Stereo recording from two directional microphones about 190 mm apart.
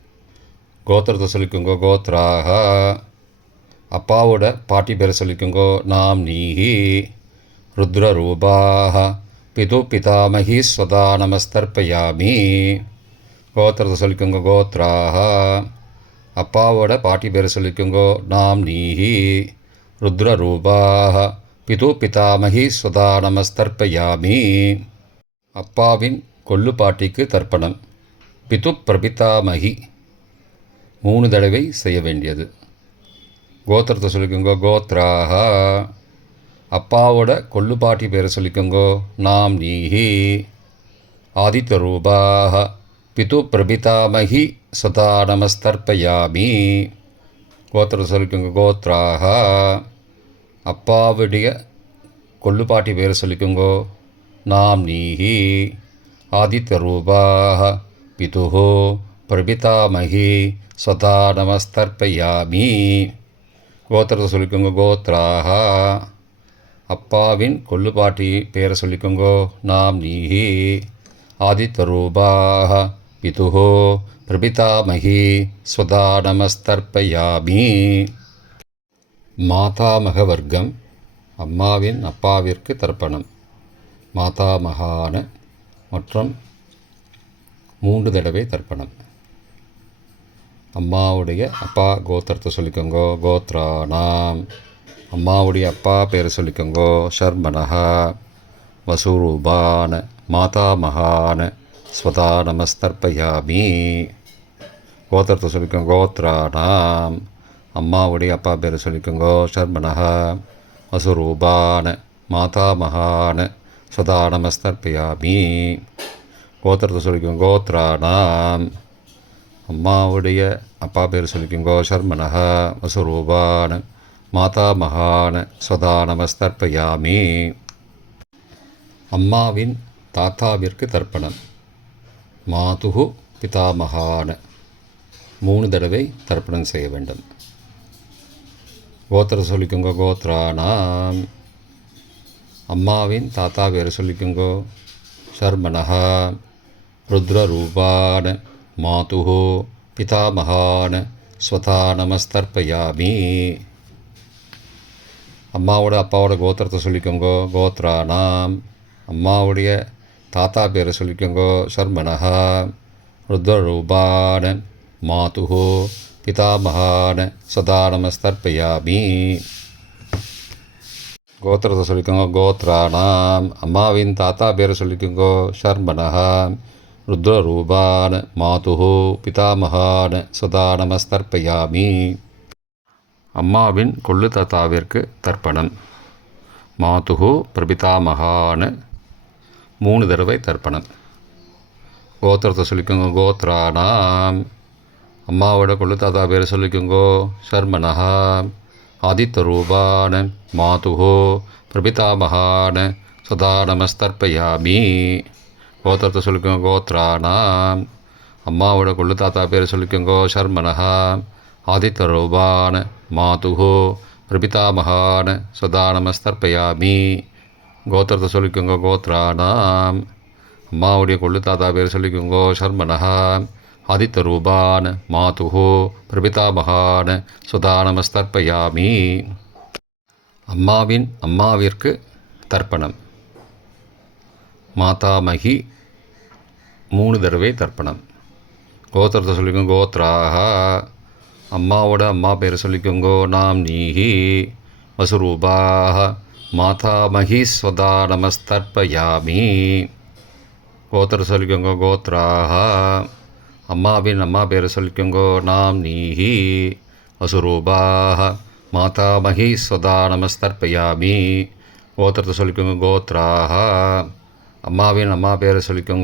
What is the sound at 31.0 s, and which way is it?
Speech, 40° right (ahead or behind).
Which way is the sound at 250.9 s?
45° right (ahead or behind).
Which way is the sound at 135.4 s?
45° right (ahead or behind).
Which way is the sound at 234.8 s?
45° right (ahead or behind).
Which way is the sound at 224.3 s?
35° right (ahead or behind).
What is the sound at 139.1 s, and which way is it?
Speech, 40° right (ahead or behind).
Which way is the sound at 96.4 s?
25° right (ahead or behind).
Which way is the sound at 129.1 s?
40° right (ahead or behind).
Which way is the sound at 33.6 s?
45° right (ahead or behind).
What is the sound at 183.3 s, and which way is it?
Speech, 40° right (ahead or behind).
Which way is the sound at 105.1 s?
40° right (ahead or behind).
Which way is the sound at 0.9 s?
45° right (ahead or behind).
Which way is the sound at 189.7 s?
35° right (ahead or behind).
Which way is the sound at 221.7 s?
30° right (ahead or behind).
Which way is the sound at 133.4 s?
45° right (ahead or behind).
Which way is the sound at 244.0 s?
45° right (ahead or behind).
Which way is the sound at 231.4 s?
45° right (ahead or behind).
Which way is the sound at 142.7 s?
40° right (ahead or behind).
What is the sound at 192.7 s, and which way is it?
Speech, 30° right (ahead or behind).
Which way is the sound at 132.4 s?
40° right (ahead or behind).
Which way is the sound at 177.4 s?
35° right (ahead or behind).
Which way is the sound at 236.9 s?
40° right (ahead or behind).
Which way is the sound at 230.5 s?
40° right (ahead or behind).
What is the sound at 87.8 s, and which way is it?
Speech, 35° right (ahead or behind).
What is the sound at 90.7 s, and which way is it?
Speech, 40° right (ahead or behind).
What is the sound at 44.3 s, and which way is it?
Speech, 45° right (ahead or behind).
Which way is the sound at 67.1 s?
45° right (ahead or behind).